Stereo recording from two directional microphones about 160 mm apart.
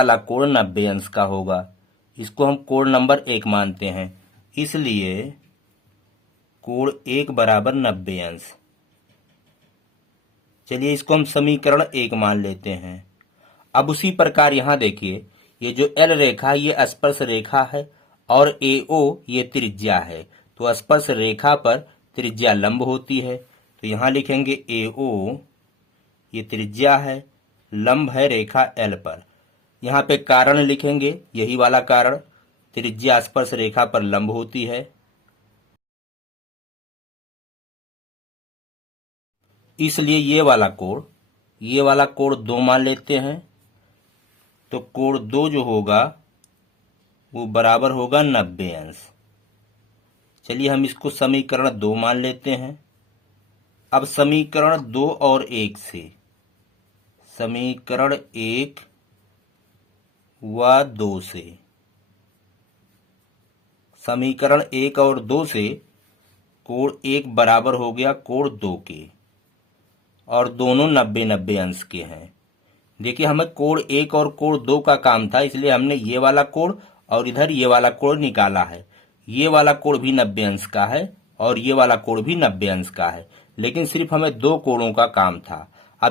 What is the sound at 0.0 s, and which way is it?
Speech, 30° left (ahead or behind).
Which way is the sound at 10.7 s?
45° left (ahead or behind).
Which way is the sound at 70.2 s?
40° left (ahead or behind).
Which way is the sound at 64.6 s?
40° left (ahead or behind).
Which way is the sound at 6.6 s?
50° left (ahead or behind).